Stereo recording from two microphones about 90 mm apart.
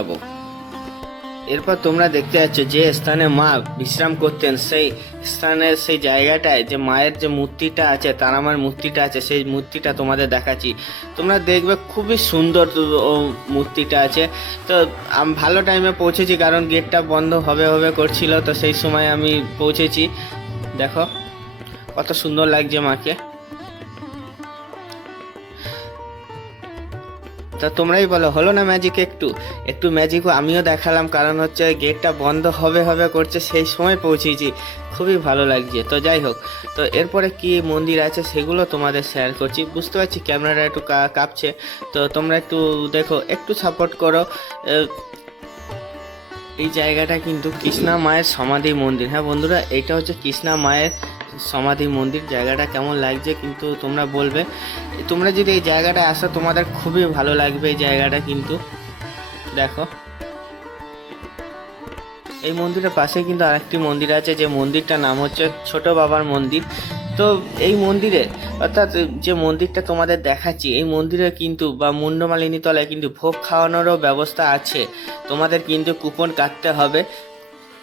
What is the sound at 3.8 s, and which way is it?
Speech, 30° right (ahead or behind).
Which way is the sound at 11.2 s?
45° right (ahead or behind).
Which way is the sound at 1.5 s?
40° right (ahead or behind).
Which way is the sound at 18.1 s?
45° right (ahead or behind).